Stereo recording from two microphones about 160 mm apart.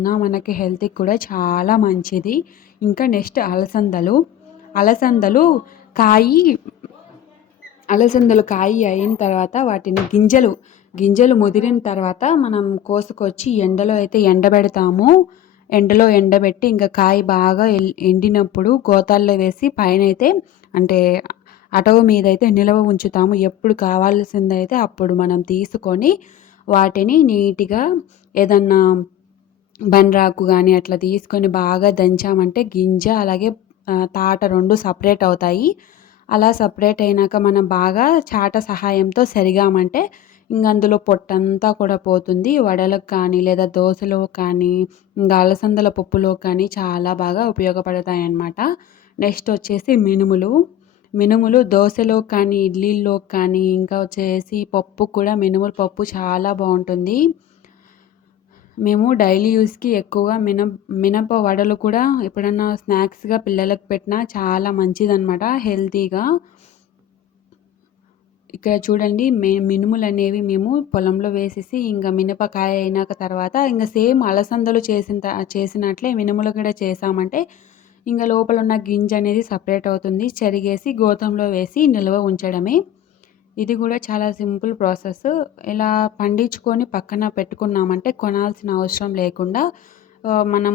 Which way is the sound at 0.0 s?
60° left (ahead or behind).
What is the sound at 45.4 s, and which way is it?
Speech, 65° left (ahead or behind).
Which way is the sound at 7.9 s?
55° left (ahead or behind).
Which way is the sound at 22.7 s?
60° left (ahead or behind).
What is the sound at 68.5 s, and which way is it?
A woman's voice, 60° left (ahead or behind).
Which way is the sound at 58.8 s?
55° left (ahead or behind).